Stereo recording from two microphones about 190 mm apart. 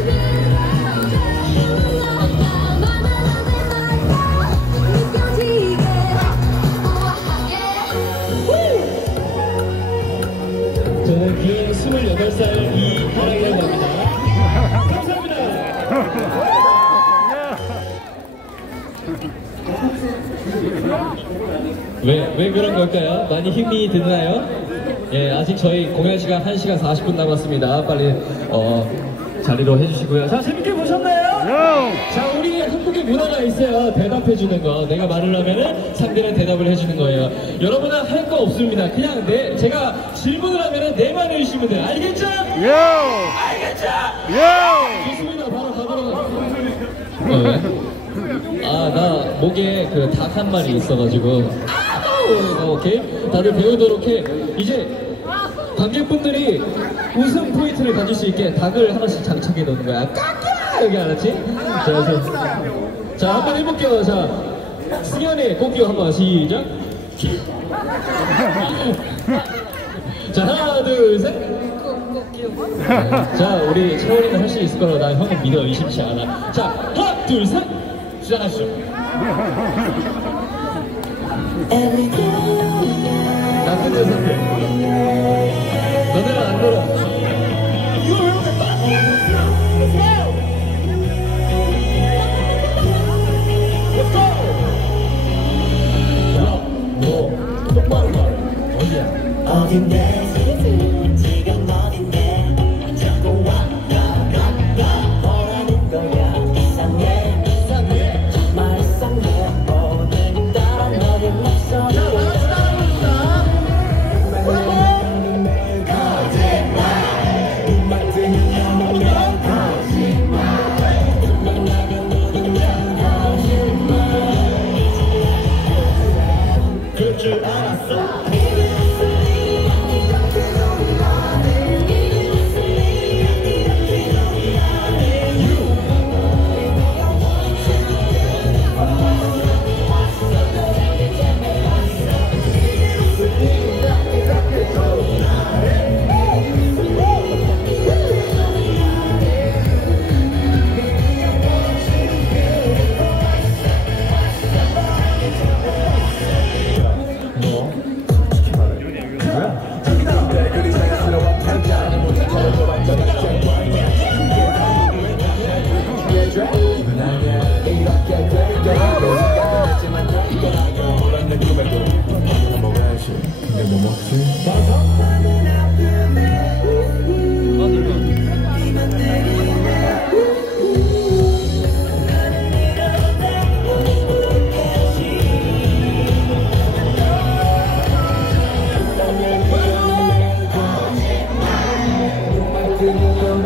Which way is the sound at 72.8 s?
Centre (ahead or behind).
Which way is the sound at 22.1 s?
40° left (ahead or behind).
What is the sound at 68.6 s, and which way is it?
Speech, 20° left (ahead or behind).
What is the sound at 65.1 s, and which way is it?
Speech, 25° left (ahead or behind).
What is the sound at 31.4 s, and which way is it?
Music, centre (ahead or behind).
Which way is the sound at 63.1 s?
25° left (ahead or behind).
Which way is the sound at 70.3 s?
20° left (ahead or behind).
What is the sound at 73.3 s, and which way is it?
Speech, 20° left (ahead or behind).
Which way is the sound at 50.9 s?
25° left (ahead or behind).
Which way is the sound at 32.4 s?
25° left (ahead or behind).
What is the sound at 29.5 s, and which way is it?
A man's voice, 10° left (ahead or behind).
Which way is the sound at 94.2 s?
40° left (ahead or behind).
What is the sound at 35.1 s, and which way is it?
A man's voice, 40° left (ahead or behind).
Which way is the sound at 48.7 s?
25° left (ahead or behind).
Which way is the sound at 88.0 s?
40° left (ahead or behind).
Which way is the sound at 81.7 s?
30° left (ahead or behind).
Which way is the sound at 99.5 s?
40° left (ahead or behind).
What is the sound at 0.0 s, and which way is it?
Music, 55° left (ahead or behind).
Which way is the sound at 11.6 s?
45° left (ahead or behind).